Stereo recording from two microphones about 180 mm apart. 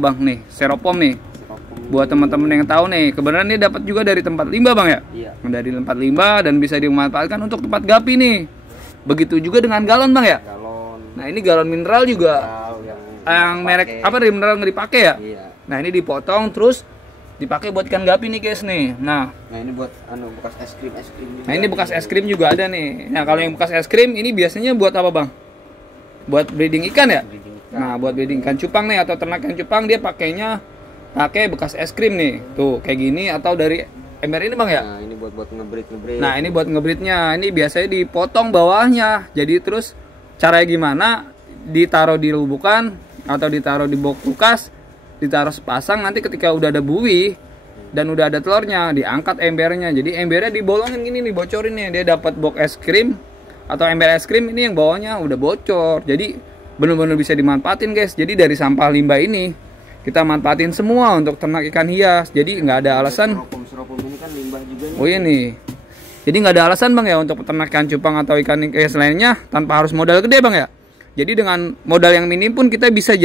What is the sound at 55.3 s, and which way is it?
Speech, 20° right (ahead or behind).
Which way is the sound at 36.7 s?
15° right (ahead or behind).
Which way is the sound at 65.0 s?
20° right (ahead or behind).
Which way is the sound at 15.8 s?
15° right (ahead or behind).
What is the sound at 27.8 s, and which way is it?
Speech, 15° right (ahead or behind).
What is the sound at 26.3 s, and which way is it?
Speech, 10° right (ahead or behind).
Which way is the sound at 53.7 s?
15° right (ahead or behind).